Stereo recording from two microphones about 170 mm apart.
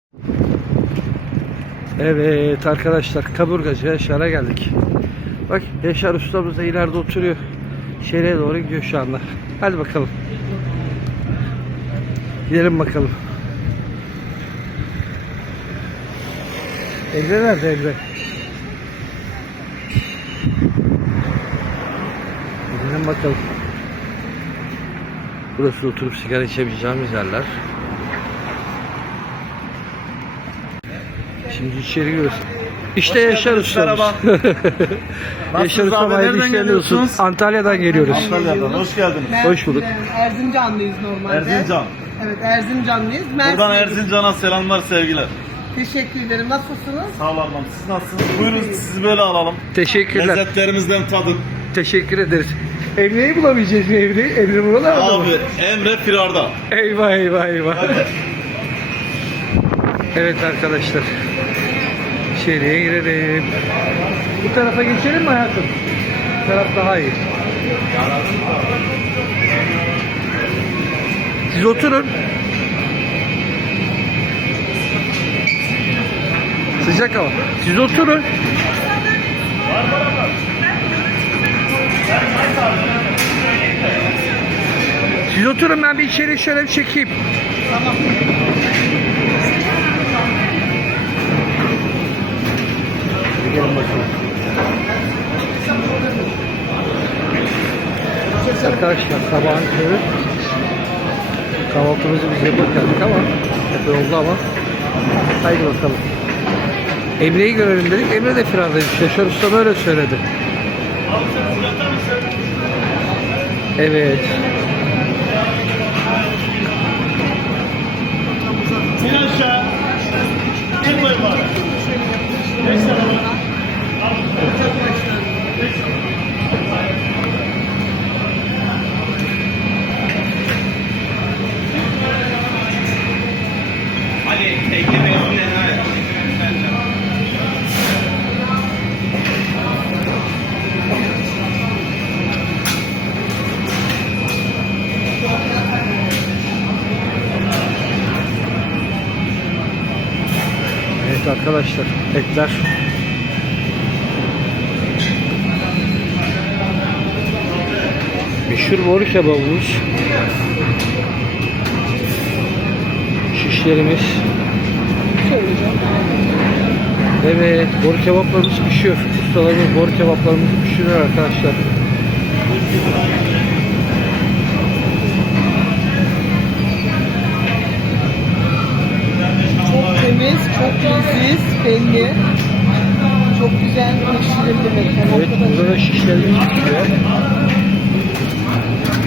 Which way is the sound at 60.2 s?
Centre (ahead or behind).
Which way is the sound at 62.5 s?
Centre (ahead or behind).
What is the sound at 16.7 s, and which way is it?
Speech, 70° left (ahead or behind).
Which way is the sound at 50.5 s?
80° left.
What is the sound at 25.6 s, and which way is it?
A man's voice, 10° left (ahead or behind).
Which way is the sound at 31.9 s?
Centre (ahead or behind).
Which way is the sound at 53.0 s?
25° left (ahead or behind).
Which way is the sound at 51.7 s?
15° left (ahead or behind).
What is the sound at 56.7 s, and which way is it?
A man's voice, 5° left (ahead or behind).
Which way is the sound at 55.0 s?
50° left (ahead or behind).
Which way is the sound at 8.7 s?
Centre (ahead or behind).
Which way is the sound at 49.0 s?
10° left (ahead or behind).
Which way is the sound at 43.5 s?
15° left (ahead or behind).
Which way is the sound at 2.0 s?
5° left (ahead or behind).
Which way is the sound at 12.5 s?
5° left (ahead or behind).